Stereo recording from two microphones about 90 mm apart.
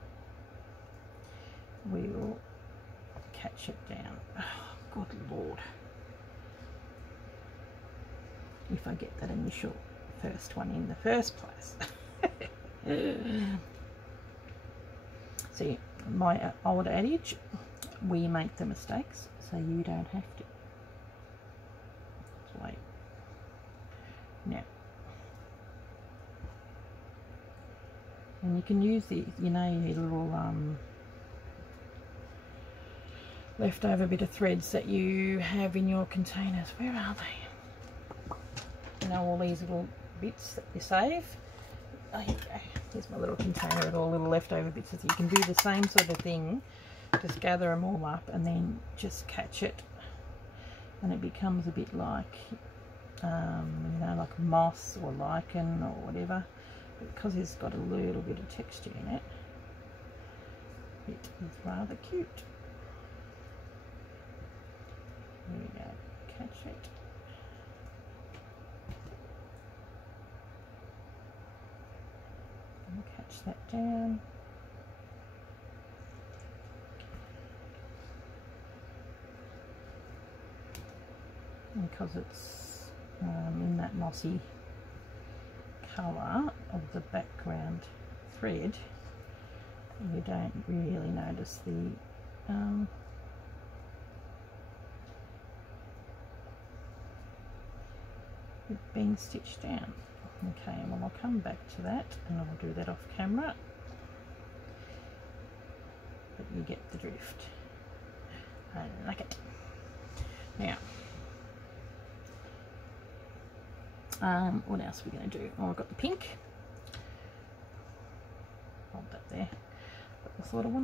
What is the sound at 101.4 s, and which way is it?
Speech, 20° left (ahead or behind).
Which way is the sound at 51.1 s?
20° left (ahead or behind).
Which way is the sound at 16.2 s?
20° left (ahead or behind).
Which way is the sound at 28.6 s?
25° left (ahead or behind).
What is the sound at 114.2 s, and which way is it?
Speech, 15° left (ahead or behind).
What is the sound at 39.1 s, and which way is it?
Speech, 30° right (ahead or behind).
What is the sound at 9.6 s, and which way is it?
Speech, 5° left (ahead or behind).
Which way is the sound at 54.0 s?
20° left (ahead or behind).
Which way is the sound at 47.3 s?
5° left (ahead or behind).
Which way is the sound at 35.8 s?
20° left (ahead or behind).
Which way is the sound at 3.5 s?
20° left (ahead or behind).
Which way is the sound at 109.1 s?
20° left (ahead or behind).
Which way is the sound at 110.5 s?
15° left (ahead or behind).